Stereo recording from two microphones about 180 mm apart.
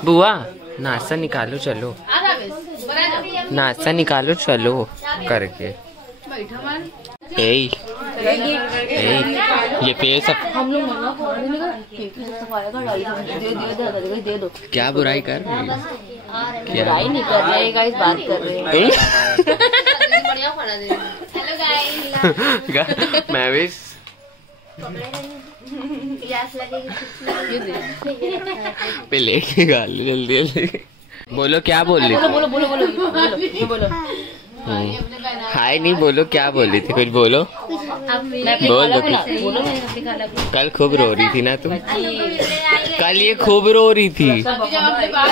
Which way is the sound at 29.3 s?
45° left (ahead or behind).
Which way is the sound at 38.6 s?
25° left (ahead or behind).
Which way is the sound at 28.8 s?
20° left (ahead or behind).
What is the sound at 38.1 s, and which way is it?
Speech, 50° left (ahead or behind).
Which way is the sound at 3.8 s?
5° left (ahead or behind).